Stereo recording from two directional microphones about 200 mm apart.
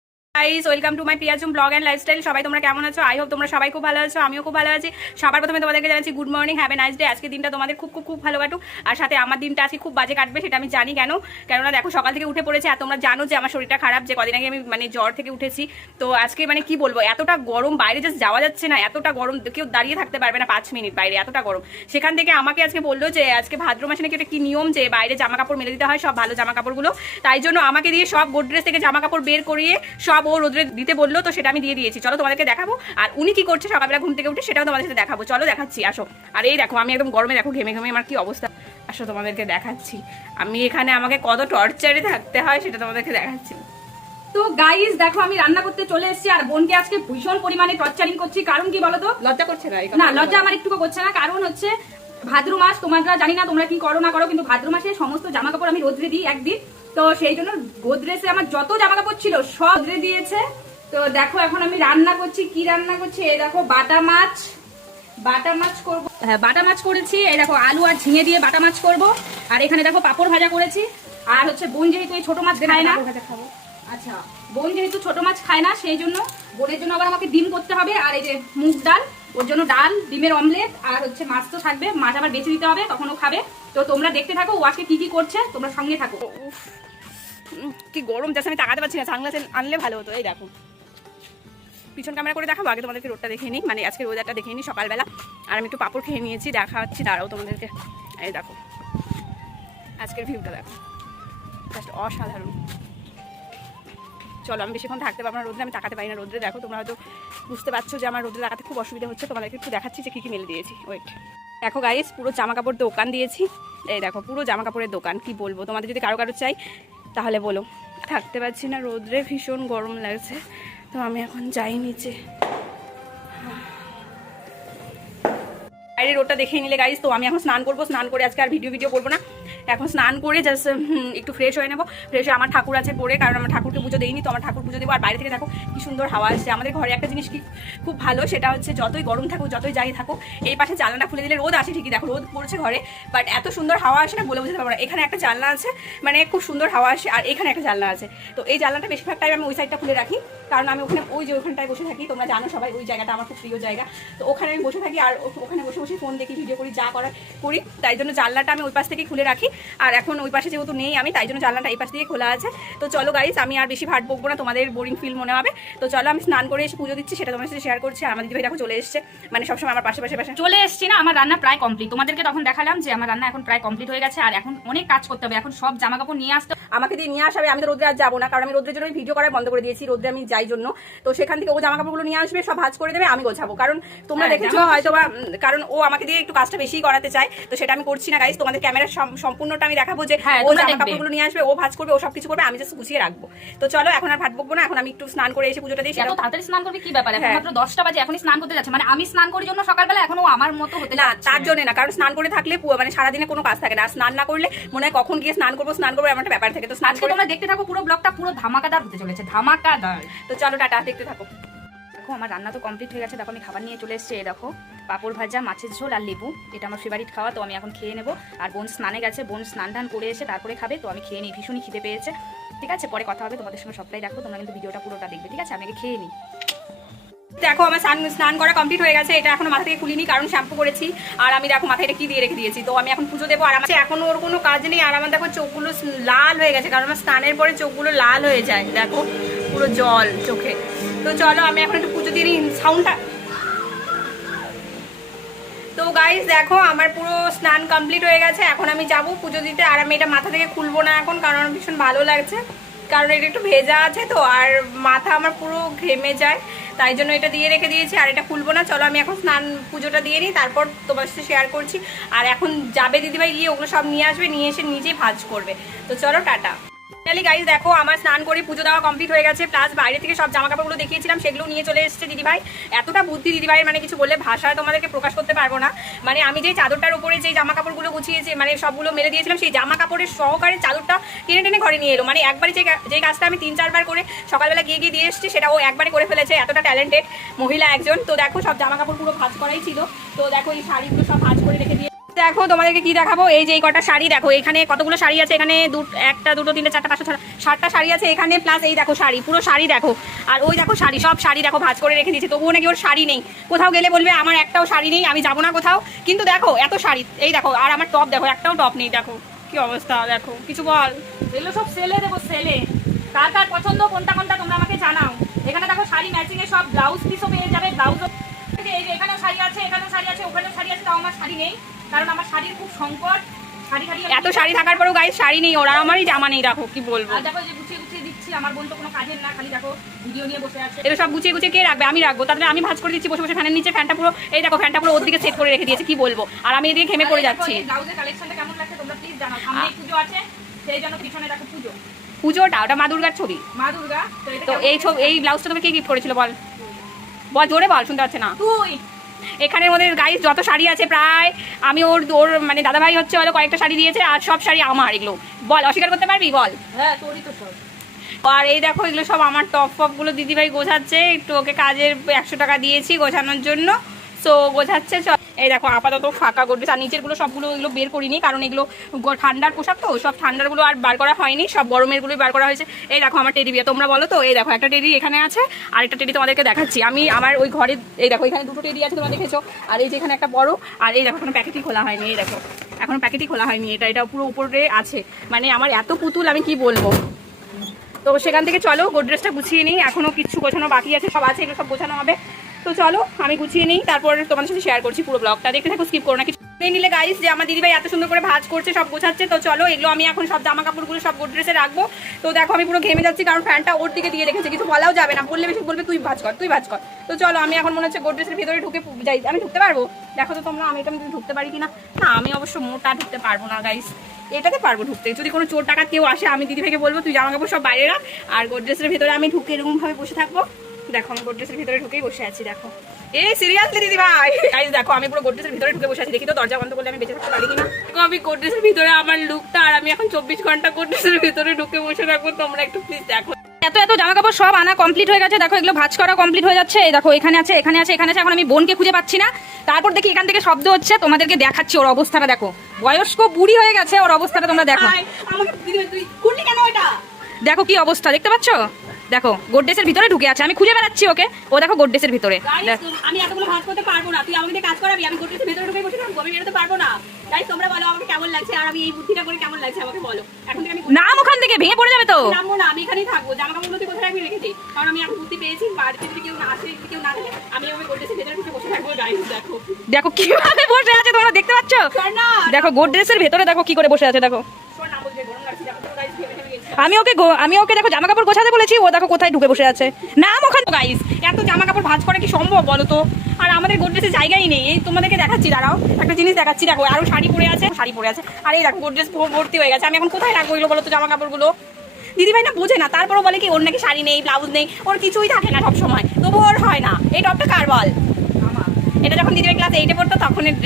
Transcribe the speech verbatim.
Guys welcome to my প্রিয়াজুম blog and lifestyle. সবাই তোমরা কেমন আছো? আই হোপ তোমরা সবাই খুব ভালো আছো, আমিও খুব ভালো আছি। সবার প্রথমে তোমাদেরকে জানাচ্ছি good morning, have a nice day. আজকে দিনটা তোমাদের খুব খুব খুব ভালো কাটুক। আর সাথে আমার দিনটা আজকে খুব বাজে কাটবে, সেটা আমি জানি। কেন? কেননা দেখো সকাল থেকে উঠে পড়েছে, আর তোমরা জানো যে আমার শরীরটা খারাপ, যে কদিন আগে আমি মানে জ্বর থেকে উঠেছি। তো আজকে মানে কি বলবো, এতটা গরম, বাইরে জাস্ট যাওয়া যাচ্ছে না, এতটা গরম, কেউ দাঁড়িয়ে থাকতে পারবে না পাঁচ মিনিট বাইরে, এতটা গরম। সেখান থেকে আমাকে আজকে বললো যে আজকে ভাদ্র মাসে নাকি একটা কি নিয়ম, যে বাইরে জামা কাপড় মেলে দিতে হয়, সব ভালো জামা কাপড়গুলো। তাই জন্য আমাকে দিয়ে সব গোডরেজ থেকে জামা কাপড় বের করিয়ে সব ও রোদ্রে দিতে বললো, তো সেটা আমি দিয়ে দিয়েছি। চলো তোমাদেরকে দেখাবো। আর উনি কি করছে সকালবেলা ঘুম থেকে উঠে, সেটাও তোমাদের সাথে দেখাবো। চলো দেখাচ্ছি, আসো। আর এই দেখো আমি একদম গরমে দেখো ঘেমে ঘেমে আমার কি অবস্থা, আসো তোমাদেরকে দেখাচ্ছি। আমি এখানে আমাকে কত টর্চারে থাকতে হয় সেটা তোমাদেরকে দেখাচ্ছি। তো গাইস দেখো আমি রান্না করতে চলে এসেছি, আর বোনকে আজকে ভীষণ পরিমাণে টর্চারিং করছি। কারণ কি বলো তো? লজ্জা করছে না? না, লজ্জা আমার একটুকু করছে না। কারণ হচ্ছে ভাদ্র মাস, তোমরা জানি না তোমরা কি করো না করো, কিন্তু ভাদ্র মাসে সমস্ত জামা কাপড় আমি রোদ্রে দিই একদিন। তো সেই জন্য গোদরেজে আমার যত জামা কাপড় ছিল সব রোদ্রে দিয়েছে। তো দেখো এখন আমি রান্না করছি। কি রান্না করছি? এই দেখো বাটা মাছ, বাটা মাছ করবো। হ্যাঁ বাটা মাছ করেছি। এই দেখো আলু আর ঝিঙে দিয়ে বাটা মাছ করবো। আর এখানে দেখো পাপড় ভাজা করেছি। আর হচ্ছে বোন যেহেতু এই ছোট মাছ খায় না, আচ্ছা বোন যেহেতু ছোট মাছ খায় না, সেই জন্য বোনের জন্য আবার আমাকে ডিম করতে হবে। আর এই যে মুগ ডাল, ওর জন্য ডাল, ডিমের অমলেট, আর হচ্ছে মাছ তো থাকবে, মাছ আবার বেছে দিতে হবে, তখনও খাবে। তো তোমরা দেখতে থাকো ও আজকে কি কি করছে, তোমরা সঙ্গে থাকো। কি গরম, যাচ্ছে আমি তাকাতে পারছি না, সানগ্লাস আনলে ভালো হতো। এই দেখো পিছন ক্যামেরা করে দেখাবো, আগে তোমাদেরকে রোদটা দেখে নিই, মানে আজকে রোদারটা দেখে নিই সকালবেলা। আর আমি একটু পাপড় খেয়ে নিয়েছি, দেখাচ্ছি, দাঁড়াও তোমাদেরকে। এই দেখো আজকের ভিউটা দেখো, জাস্ট অসাধারণ। চলো আমি বেশিক্ষণ থাকতে পারবো না রোদ্রে, আমি তাকাতে পারি না রোদ্রে। দেখো তোমরা হয়তো বুঝতে পারছো যে আমার রোদ্রে তাকাতে খুব অসুবিধা হচ্ছে। তোমাদেরকে একটু দেখাচ্ছি যে কী কী মেলে দিয়েছি। ওয়েট, দেখো গাইস পুরো জামা কাপড় দোকান দিয়েছি। এই দেখো পুরো জামা কাপড়ের দোকান। কি বলবো, তোমাদের যদি কারো কারো চাই তাহলে বলো। থাকতে পারছি না রোদ্রে, ভীষণ গরম লাগছে। তো আমি এখন যাই নিচে। বাইরে রোডটা দেখে নিলে গাইস। তো আমি এখন স্নান করবো, স্নান করে আজকে আর ভিডিও ভিডিও করবো না। এখন স্নান করে জাস্ট একটু ফ্রেশ হয়ে নেবো। ফ্রেশ হয়ে আমার ঠাকুর আছে পড়ে, কারণ আমার ঠাকুরকে পুজো দেইনি, তো আমার ঠাকুর পুজো দেবো। আর বাইরে থেকে দেখো কি সুন্দর হাওয়া আসছে। আমাদের ঘরে একটা জিনিস কি খুব ভালো, সেটা হচ্ছে যতই গরম থাকুক, যতই যাই থাকুক, এই পাশে জানলাটা খুলে দিলে রোদ আসে ঠিকই, দেখো রোদ পড়ছে ঘরে, বাট এত সুন্দর হাওয়া আসে না বলে বুঝতে পারবো না। এখানে একটা জানলা আছে, মানে খুব সুন্দর হাওয়া আসে। আর এখানে একটা জানলা আছে, তো এই জানলাটা বেশিরভাগ টাইম আমি ওই সাইডটা খুলে রাখি, কারণ আমি ওখানে ওই যে ওখানটায় বসে থাকি। তোমরা জানো সবাই ওই জায়গাটা আমার খুব প্রিয় জায়গা। তো ওখানে আমি বসে থাকি, আর ওখানে বসে বসে ফোন দেখি, ভিডিও করি, যা করার করি। তাই জন্য জানলাটা আমি ওই পাশ থেকে খুলে রাখি। আর এখন ওই পাশে যেহেতু নেই আমি, তাই জন্য জানলাটা এই পাশ দিয়ে খোলা আছে। তো চলো গাইস আমি আর বেশি ভাট বকবো না, তোমাদের বোরিং ফিল মনে হবে। তো চলো আমি স্নান করে এসে পুজো দিচ্ছি, সেটা তোমার সাথে শেয়ার করছি। আর আমার দিদি ভাই দেখো চলে এসছে, মানে সবসময় আমার পাশে পাশে পাশে চলে এসছি না। আমার রান্না প্রায় কমপ্লিট, তোমাদেরকে তখন দেখালাম যে আমার রান্না এখন প্রায় কমপ্লিট হয়ে গেছে। আর এখন অনেক কাজ করতে হবে, এখন সব জামা কাপড় নিয়ে আসতে আমাকে দিয়ে নিয়ে আসবে। আমি তো রোদ্রে আর যাবো না, কারণ আমি রোদ্রের জন্য ভিডিও করা বন্ধ করে দিয়েছি, রোদ্রে আমি যাই জন্য। তো সেখান থেকে ও জামা কাপড়গুলো নিয়ে আসবে, সব ভাঁজ করে দেবে, আমি গোছাবো। কারণ তোমরা দেখেছো হয়তো বা, কারণ ও আমাকে দিয়ে একটু কাজটা বেশি করাতে চায়, তো সেটা আমি করছি না গাইস। তোমাদের ক্যামেরার সম্পূর্ণটা আমি দেখাবো, যে ও জামা কাপড়গুলো নিয়ে আসবে, ও ভাঁজ করবে, ও সব কিছু করবে, আমি জাস্ট গুছিয়ে রাখবো। তো চলো এখন আর ভাট বকবো না, এখন আমি একটু স্নান করে এসে পুজোটা দিই। এত তাড়াতাড়ি স্নান করবে কি ব্যাপার? এখন মাত্র দশটা বাজে, এখনই স্নান করতে যাচ্ছে, মানে আমি স্নান করার জন্য সকালবেলা, এখন ও আমার মতো হতে না, তার জন্য না। কারণ স্নান করে থাকলে মানে সারাদিনে কোনো কাজ থাকে না, আর স্নান না করলে মনে হয় কখন গিয়ে স্নান করবো স্নান করবো এমন একটা ব্যাপার থাকে। তো স্নান করে তোমরা দেখতে থাকো, পুরো ব্লগটা পুরো ধামাকাদার হতে চলেছে, ধামাকাদার। তো চলো টাটা, দেখতে থাকো। দেখো আমার রান্না তো কমপ্লিট হয়ে গেছে। দেখো আমি খাবার নিয়ে চলে এসেছি। দেখো পাপড় ভাজা, মাছের ঝোল আর লেবু, এটা আমার ফেভারিট খাওয়া। তো আমি এখন খেয়ে নেবো। আর বোন স্নানে গেছে, বোন স্নান টান করে এসে তারপরে খাবে। তো আমি খেয়ে নিই, ভীষণই খিদে পেয়েছে। ঠিক আছে, পরে কথা হবে তোমাদের সঙ্গে সবটাই দেখো। তোমরা কিন্তু ভিডিওটা পুরোটা দেখবে, ঠিক আছে? আমি আগে খেয়ে নিই। দেখো আমার স্নান করা কমপ্লিট হয়ে গেছে। এটা এখনো মাথা থেকে খুলিনি, কারণ শ্যাম্পু করেছি। আর আমি দেখো মাথায় এটা কি দিয়ে রেখে দিয়েছি। তো আমি এখন পুজো দেবো, আর আমার এখনো ওর কোনো কাজ নেই। আর আমার দেখো চোখগুলো লাল হয়ে গেছে, কারণ আমার স্নানের পরে চোখগুলো লাল হয়ে যায়, দেখো পুরো জল চোখে। তো চলো আমি এখন একটু পুজো দিয়ে নিই। সাউন্ডটা তো গাইস দেখো আমার পুরো স্নান কমপ্লিট হয়ে গেছে। এখন আমি যাবো পুজো দিতে, আর আমি এটা মাথা থেকে খুলবো না এখন, কারণ ভীষণ ভালো লাগছে। কারণ এটা একটু ভেজা আছে তো, আর মাথা আমার পুরো ঘেমে যায়, তাই জন্য এটা দিয়ে রেখে দিয়েছি। আর এটা খুলবো না, চলো আমি এখন স্নান পুজোটা দিয়ে নিই, তারপর তোমার সাথে শেয়ার করছি। আর এখন যাবে দিদিভাই গিয়ে ওগুলো সব নিয়ে আসবে, নিয়ে এসে নিজেই ভাজ করবে। তো চলো টাটা। ফাইনালি গাইস দেখো আমার স্নান করে পুজো দেওয়া কমপ্লিট হয়ে গেছে, প্লাস বাইরে থেকে সব জামা কাপড়গুলো দেখিয়েছিলাম সেগুলো নিয়ে চলে এসেছে দিদিভাই। এতটা বুদ্ধি দিদিভাইয়ের, মানে কিছু বললে ভাষায় তোমাদেরকে প্রকাশ করতে পারবো না। মানে আমি যে চাদরটার উপরে যে জামা কাপড়গুলো গুছিয়েছি, মানে সবগুলো মেলে দিয়েছিলাম, সেই জামা কাপড়ের সহকারে চাদরটা টেনে টেনে ঘরে নিয়ে এলো। মানে একবারে যে যে কাজটা আমি তিন চারবার করে সকালবেলা গিয়ে গিয়ে দিয়ে এসেছি, সেটা ও একবারে করে ফেলেছে। এতটা ট্যালেন্টেড মহিলা একজন। তো দেখো সব জামা কাপড়গুলো ভাজ করাই ছিল, তো দেখো এই শাড়িগুলো সব ভাজ করে রেখে দিয়ে। দেখো তোমাদেরকে কি দেখাবো, এই যে এই কটা শাড়ি দেখো, এখানে কতগুলো শাড়ি আছে, এখানে দুটো একটা দুটো তিনটে চারটা পাঁচটা ছটা সাতটা শাড়ি আছে এখানে, প্লাস এই দেখো শাড়ি, পুরো শাড়ি দেখো। আর ওই দেখো শাড়ি, সব শাড়ি দেখো ভাজ করে রেখে দিয়েছে। তবুও নাকি ওর শাড়ি নেই, কোথাও গেলে বলবে আমার একটাও শাড়ি নেই, আমি যাবো না কোথাও। কিন্তু দেখো এত শাড়ি, এই দেখো। আর আমার টপ দেখো, একটাও টপ নেই, দেখো কি অবস্থা। দেখো কিছু বল, এগুলো সব সেলে দেবো, সেলে। কার কার পছন্দ কোনটা কোনটা তোমরা আমাকে জানাও। এখানে দেখো শাড়ি ম্যাচিং এর সব ব্লাউজ পিসও পেয়ে যাবে, ব্লাউজও। এই যে এখানেও শাড়ি আছে, এখানেও শাড়ি আছে, ওখানেও শাড়ি আছে, তাও আমার শাড়ি নেই, কারণ আমার শাড়ির খুব সংকট। শাড়ি শাড়ি এত শাড়ি থাকার পরেও গাইস শাড়ি নেই ওর, আমারই জামা নেই। দেখো কি বলবো। আর দেখো যে গুছিয়ে গুছিয়ে দিচ্ছি, আমার বোন তো কোনো কাজের না, খালি দেখো ভিডিও নিয়ে বসে আছে। এটা সব গুছিয়ে গুছিয়ে কে রাখবে, আমি রাখবো। তাহলে আমি ভাজ করে দিচ্ছি বসে বসে ফ্যানের নিচে। ফ্যানটা পুরো এই দেখো, ফ্যানটা পুরো ওর দিকে সেট করে রেখে দিয়েছে, কি বলবো। আর আমি এদিকে ঘেমে পড়ে যাচ্ছি। ব্লাউজের কালেকশনটা কেমন লাগছে তোমরা প্লিজ জানাও। সামনে পুজো আছে, সেই জন্য পিছনে দেখো পুজো, পুজোটা ওটা মা দুর্গার ছবি, মা দুর্গা। তো এই ছবি, এই ব্লাউজটা তুমি কে গিফট করেছিল বল, বল জোরে বল, শুনতে পাচ্ছে না তুই। এখানের মধ্যে গাইস যত শাড়ি আছে প্রায়, আমি ওর ওর মানে দাদাভাই হচ্ছে হলো কয়েকটা শাড়ি দিয়েছে, আর সব শাড়ি আমার। এগুলো বল, অস্বীকার করতে পারবি বল। হ্যাঁ তোরই তো সব। আর এই দেখো এগুলো সব আমার টপ ফপগুলো দিদিভাই গোছাচ্ছে, একটু ওকে কাজের একশো টাকা দিয়েছি গোছানোর জন্য, সো গোছাচ্ছে। এই দেখো আপাতত ফাঁকা করবে। আর নিচেরগুলো সবগুলো এগুলো বের করিনি, কারণ এগুলো ঠান্ডার পোশাক তো, সব ঠান্ডারগুলো আর বার করা হয়নি, সব গরমেরগুলোই বার করা হয়েছে। এই দেখো আমার টেডি বিয়ে, তোমরা বলো তো। এই দেখো একটা টেডি এখানে আছে, আর একটা টেডি তোমাদেরকে দেখাচ্ছি আমি আমার ওই ঘরে। এই দেখো এখানে দুটো টেডি আছে, তোমরা দেখেছো। আর এই যে এখানে একটা বড়, আর এই দেখো এখনো প্যাকেটই খোলা হয়নি। এই দেখো এখনো প্যাকেটই খোলা হয়নি, এটা এটা পুরো উপরে আছে। মানে আমার এত পুতুল, আমি কি বলবো। তো সেখান থেকে চলো গোড্রেজটা গুছিয়ে নিই, এখনো কিছু গোছানো বাকি আছে, সব আছে, এগুলো সব গোছানো হবে। তো চলো আমি গুছিয়ে নিই, তারপর তোমাদের সাথে শেয়ার করছি পুরো ব্লগটা। দেখতে থাকো, স্কিপ করো না। কিছু নিলে গাইস যে আমার দিদিভাই এত সুন্দর করে ভাজ করছে, সব গোছাচ্ছে। তো চলো এগুলো আমি এখন সব জামা কাপড়গুলো সব গোড্রেজে রাখবো। তো দেখো আমি পুরো ঘেমে যাচ্ছি, কারণ ফ্যানটা ওর দিকে দিয়ে রেখেছে, কিছু বলাও যাবে না, বললে বেশি বলবে তুই ভাজ কর, তুই ভাজ কর। তো চলো আমি এখন মনে হচ্ছে গোড্রেজের ভিতরে ঢুকে যাই। আমি ঢুকতে পারবো? দেখো তো তোমরা, আমি এটা ঢুকতে পারি কিনা। না আমি অবশ্য মোটা ঢুকতে পারবো না গাইস, এটাতে পারবো ঢুকতে। যদি কোনো চোর টাকা কেউ আসে, আমি দিদিভাইকে বলবো তুই জামা কাপড় সব বাইরে রাখ, আর গোড্রেজের ভিতরে আমি ঢুকে এরকমভাবে বসে থাকবো। দেখো আমি গোড্রেজের ভিতরে ঢুকেই বসে আছি। দেখো এই সিরিয়াসলি দিদি ভাই গাইস, দেখো আমি পুরো গোড্রেজের ভিতরে ঢুকে বসে আছি। দেখি তো দরজা বন্ধ করলে আমি বেঁচে থাকতে পারি কিনা। আমি গোড্রেজের ভিতরে আমার লুকটা, আর আমি এখন চব্বিশ ঘন্টা গোড্রেজের ভিতরে ঢুকে বসে থাকবো। তোমরা একটু প্লিজ দেখো। এত এত জামা কাপড় সব আনা কমপ্লিট হয়ে গেছে। দেখো এগুলো ভাঁজ করা কমপ্লিট হয়ে যাচ্ছে। এই দেখো এখানে আছে, এখানে আছে, এখানে আছে। এখন আমি বোনকে খুঁজে পাচ্ছি না। তারপর দেখি এখান থেকে শব্দ হচ্ছে, তোমাদেরকে দেখাচ্ছি ওর অবস্থাটা। দেখো বয়স্ক বুড়ি হয়ে গেছে, ওর অবস্থাটা তোমরা দেখো। দেখো কি অবস্থা, দেখতে পাচ্ছ? দেখো গোড্রেজের ভিতরে ঢুকে আছে, আমি খুঁজে বেড়াচ্ছি ওকে। ও দেখো গোড্রেজের ভিতরে। আমি এতগুলো ভাঁজ করতে পারবো না, তুই আমাকে কাজ করাবি। আমি গোড্রেজের ভিতরে ঢুকে বসে থাকবো, আমি বেরোতে পারবো না। তাই তোমরা বলো আমাকে কেমন লাগছে, আর আমি এই বুদ্ধিটা করে কেমন লাগছে আমাকে বলো। এখন থেকে আমি নাম ওখান থেকে ভেঙে পড়ে যাবে তো। নামবো না, আমি এখানেই থাকবো। জামা কাপড়গুলো তুই কোথায় রাখবি রেখেছি, কারণ আমি এখন বুদ্ধি পেয়েছি। বাড়িতে যদি কেউ না আসে, যদি কেউ না থাকে, আমি ওই গোড্রেজের ভিতরে ঢুকে বসে থাকবো। গাইস দেখো, দেখো কিভাবে বসে আছে, তোমরা দেখতে পাচ্ছ? দেখো গোড্রেজের ভিতরে দেখো কি করে বসে আছে। দেখো আমি ওকে আমি ওকে দেখো জামা কাপড় গোছাতে বলেছি, ও দেখো কোথায় ঢুকে বসে আছে। নাম ওখানে। গাইস এত জামা কাপড় ভাঁজ করা কি সম্ভব বলো তো? আর আমাদের গোড্রেজে জায়গাই নেই। এই তোমাদেরকে দেখাচ্ছি, দাঁড়াও একটা জিনিস দেখাচ্ছি। দেখো আরো শাড়ি পরে আছে, শাড়ি পরে আছে। আর এই দেখো গোড্রেজ ভর্তি হয়ে গেছে। আমি এখন কোথায় রাখবো এগুলো বলো তো জামা কাপড়গুলো? দিদিভাই না বোঝে না, তারপরও বলে কি ওর নাকি শাড়ি নেই, ব্লাউজ নেই, ওর কিছুই থাকে না সব সময়, তবু ওর হয় না। এই টপটা কার বল? এটা যখন দিদিভাই ক্লাস এইটে পড়তো তখন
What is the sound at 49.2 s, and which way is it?
A woman's voice, 55° right (ahead or behind).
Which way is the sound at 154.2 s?
30° left (ahead or behind).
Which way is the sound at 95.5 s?
5° right (ahead or behind).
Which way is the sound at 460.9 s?
10° right (ahead or behind).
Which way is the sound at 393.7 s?
Centre (ahead or behind).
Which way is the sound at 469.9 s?
Centre (ahead or behind).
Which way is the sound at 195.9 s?
10° left (ahead or behind).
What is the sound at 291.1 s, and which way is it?
Speech, 30° left (ahead or behind).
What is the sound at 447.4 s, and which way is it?
Speech, centre (ahead or behind).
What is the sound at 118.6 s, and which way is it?
A woman's voice, 10° right (ahead or behind).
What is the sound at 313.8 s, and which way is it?
Speech, 20° right (ahead or behind).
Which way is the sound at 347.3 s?
5° right (ahead or behind).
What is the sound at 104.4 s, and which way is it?
A woman's voice, 5° right (ahead or behind).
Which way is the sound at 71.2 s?
10° right (ahead or behind).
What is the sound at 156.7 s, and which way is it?
A woman's voice, 25° left (ahead or behind).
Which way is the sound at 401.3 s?
5° right (ahead or behind).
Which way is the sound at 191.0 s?
10° right (ahead or behind).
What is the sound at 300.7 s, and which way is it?
Speech, centre (ahead or behind).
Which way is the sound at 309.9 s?
Centre (ahead or behind).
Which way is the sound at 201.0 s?
10° right (ahead or behind).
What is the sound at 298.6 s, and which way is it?
A woman's voice, 10° left (ahead or behind).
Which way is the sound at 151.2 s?
30° left (ahead or behind).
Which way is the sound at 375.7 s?
5° right (ahead or behind).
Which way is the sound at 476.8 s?
10° right (ahead or behind).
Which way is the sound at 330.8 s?
5° right (ahead or behind).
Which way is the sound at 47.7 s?
5° right (ahead or behind).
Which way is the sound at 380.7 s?
15° right (ahead or behind).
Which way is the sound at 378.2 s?
15° left (ahead or behind).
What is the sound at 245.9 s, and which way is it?
A woman's voice, 5° right (ahead or behind).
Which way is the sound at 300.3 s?
15° left (ahead or behind).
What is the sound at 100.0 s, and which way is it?
A woman's voice, centre (ahead or behind).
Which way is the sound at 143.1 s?
Centre (ahead or behind).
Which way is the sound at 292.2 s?
Centre (ahead or behind).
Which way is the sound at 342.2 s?
5° right (ahead or behind).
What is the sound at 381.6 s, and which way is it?
A woman's voice, 10° right (ahead or behind).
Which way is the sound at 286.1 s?
Centre (ahead or behind).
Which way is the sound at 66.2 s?
55° right (ahead or behind).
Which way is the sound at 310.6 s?
Centre (ahead or behind).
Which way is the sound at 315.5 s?
15° right (ahead or behind).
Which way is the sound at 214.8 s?
5° left (ahead or behind).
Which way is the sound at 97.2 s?
10° right (ahead or behind).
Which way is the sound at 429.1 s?
Centre (ahead or behind).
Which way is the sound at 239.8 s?
5° right (ahead or behind).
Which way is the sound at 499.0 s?
Centre (ahead or behind).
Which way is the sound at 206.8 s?
10° left (ahead or behind).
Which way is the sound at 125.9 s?
Centre (ahead or behind).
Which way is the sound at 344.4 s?
Centre (ahead or behind).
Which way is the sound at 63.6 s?
15° right (ahead or behind).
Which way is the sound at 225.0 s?
Centre (ahead or behind).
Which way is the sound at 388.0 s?
5° left (ahead or behind).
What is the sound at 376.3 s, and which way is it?
Speech, 20° right (ahead or behind).